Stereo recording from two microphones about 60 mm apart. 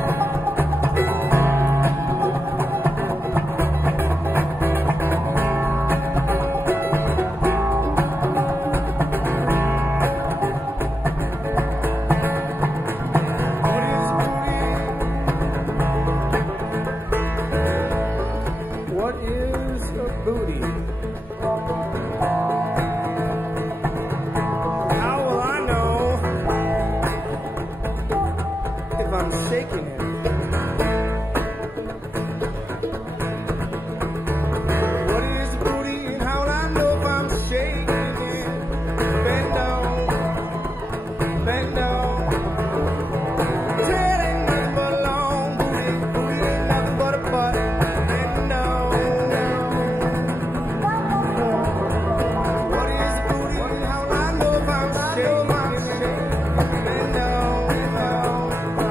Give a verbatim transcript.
Shaking him. What is booty and how will I know if I'm shaking him? Bend down, bend down. Tail ain't nothing but a long booty, booty ain't nothing but a butt. Bend down. What is booty and how will I know if I'm shaking him? Bend down.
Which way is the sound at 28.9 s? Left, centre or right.
Right.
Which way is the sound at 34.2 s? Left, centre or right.
Right.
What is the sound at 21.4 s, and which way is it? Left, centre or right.
Music, right.